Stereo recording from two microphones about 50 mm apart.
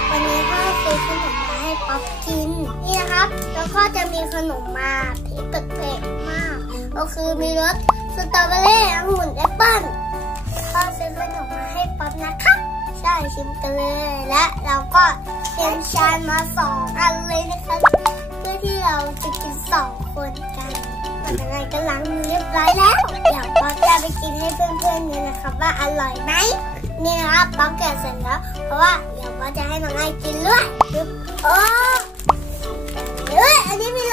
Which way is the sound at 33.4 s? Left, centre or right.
Left.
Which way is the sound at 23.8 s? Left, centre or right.
Left.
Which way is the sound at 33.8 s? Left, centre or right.
Left.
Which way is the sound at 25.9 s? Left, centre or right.
Left.